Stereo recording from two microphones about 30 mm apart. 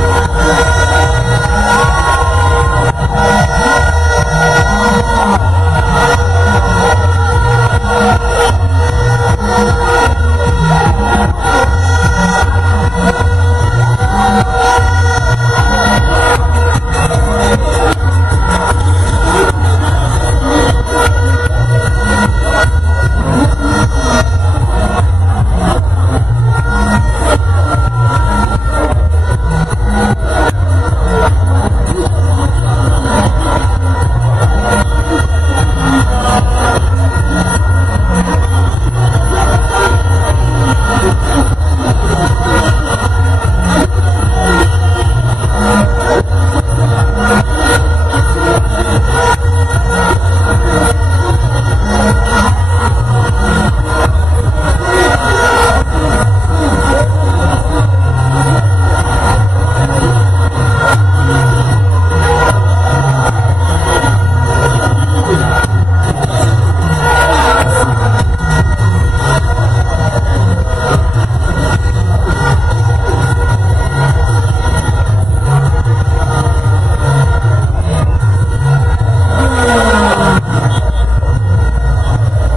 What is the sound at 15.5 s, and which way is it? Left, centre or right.
Music, left.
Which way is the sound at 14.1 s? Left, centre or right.
Centre.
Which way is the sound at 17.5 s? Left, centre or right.
Centre.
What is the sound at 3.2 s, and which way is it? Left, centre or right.
Music, centre.